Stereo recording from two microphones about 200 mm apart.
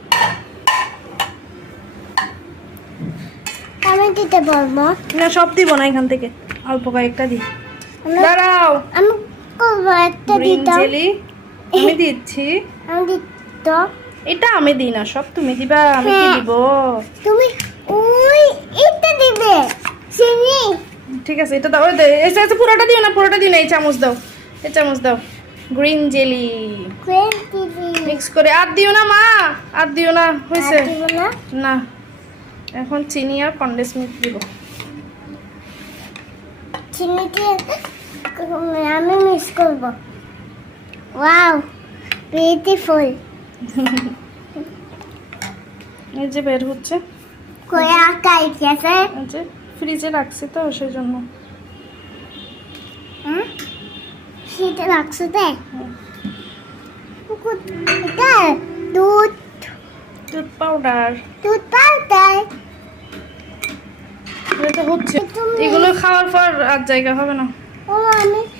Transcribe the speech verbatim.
আমি দিতে পারবো না, সব দিব না, এখান থেকে অল্প কয়েকটা দি। দাঁড়াও, আমি করব একটা দিতাম। আমি দিচ্ছি। আমি দিত এটা আমি দিই না, সব তুমি দিবা। আমি কি দিব? তুমি ওই এটা দিবে চিনি। ঠিক আছে, এটা দাও। এই যে পুরোটা দিও না, পুরোটা দিও না, এই চামচ দাও, এই চামচ দাও। Green jelly green jelly mix করে। আর দিও না মা, আর দিও না, হইছে না না। এখন চিনি আর কনডেন্স মিল্ক দিব। চিনি দিয়ে আমি মিক্স করব। Wow, beautiful. এই যে বের হচ্ছে। কই আকাই কেসে? এই যে ফ্রিজে রাখছি তো সেজন্য। হ্যাঁ, ফ্রিজে রাখছো তে? এটা দুধ, দুধ পাউডার, দুধ পাউডার। এটা হচ্ছে, এগুলো খাওয়ার পর আর জায়গা হবে না। ও আমি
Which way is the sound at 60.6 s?
10° right (ahead or behind).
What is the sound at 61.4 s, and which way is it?
A child's voice, 15° left (ahead or behind).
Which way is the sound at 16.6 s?
10° right (ahead or behind).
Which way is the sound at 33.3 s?
15° right (ahead or behind).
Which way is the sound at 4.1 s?
30° left (ahead or behind).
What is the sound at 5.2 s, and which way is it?
A woman's voice, 5° right (ahead or behind).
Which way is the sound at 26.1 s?
5° left (ahead or behind).